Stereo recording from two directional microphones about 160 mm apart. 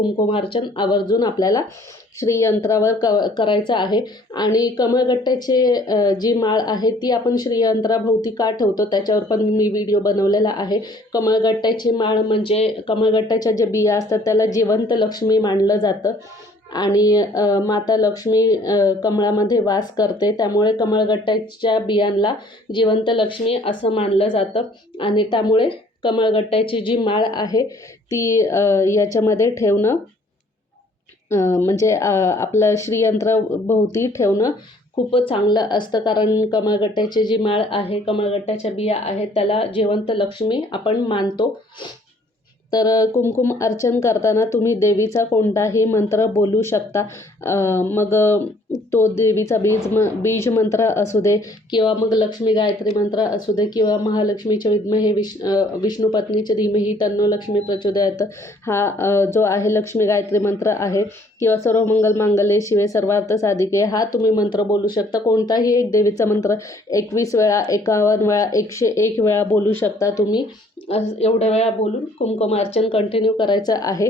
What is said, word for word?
कुंकुमार्चन आवर्जून आपल्याला श्रीयंत्रावर क करायचं आहे. आणि कमळगट्ट्याचे जी माळ आहे ती आपण श्रीयंत्राभोवती का ठेवतो त्याच्यावर पण मी व्हिडिओ बनवलेला आहे. कमळगट्ट्याची माळ म्हणजे कमळगट्ट्याच्या ज्या बिया असतात त्याला जिवंत लक्ष्मी मानलं जातं आणि माता लक्ष्मी कमळामध्ये वास करते, त्यामुळे कमळगट्ट्याच्या बियांना जिवंत लक्ष्मी असं मानलं जातं. आणि त्यामुळे कमळगट्ट्याची जी माळ आहे ती याच्यामध्ये ठेवणं म्हणजे आपलं श्रीयंत्राभोवती ठेवणं खूप चांगलं असतं. कारण कमळगट्ट्याची जी माळ आहे, कमळगट्ट्याच्या बिया आहेत, त्याला जिवंत लक्ष्मी आपण मानतो. तर कुंकुम अर्चन करताना तुम्ही देवीचा कोणताही मंत्र बोलू शकता. मग तो देवीचा बीज म बीज मंत्र असू दे किंवा मग लक्ष्मी गायत्री मंत्र असू दे किंवा महालक्ष्मीचे विद्महे विष विष्णुपत्नीचे धीमहि तन्नो लक्ष्मी प्रचोदयात हा जो आहे लक्ष्मी गायत्री मंत्र आहे किंवा सर्व मंगल मांगल्ये शिवे सर्वार्थ साधिके हा तुम्ही मंत्र बोलू शकता. कोणताही एक देवीचा मंत्र एकवीस वेळा, एकावन्न वेळा, एकशे एक वेळा बोलू शकता तुम्ही. एवढ्या वेळा बोलून कुंकुमार्चन कंटिन्यू करायचं आहे.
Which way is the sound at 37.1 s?
30° left (ahead or behind).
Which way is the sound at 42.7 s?
25° left (ahead or behind).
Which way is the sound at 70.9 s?
40° left (ahead or behind).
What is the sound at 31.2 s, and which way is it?
Speech, 15° left (ahead or behind).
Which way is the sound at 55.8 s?
25° left (ahead or behind).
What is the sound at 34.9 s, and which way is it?
A woman's voice, 35° left (ahead or behind).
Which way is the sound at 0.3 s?
30° left (ahead or behind).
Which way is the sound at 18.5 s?
25° left (ahead or behind).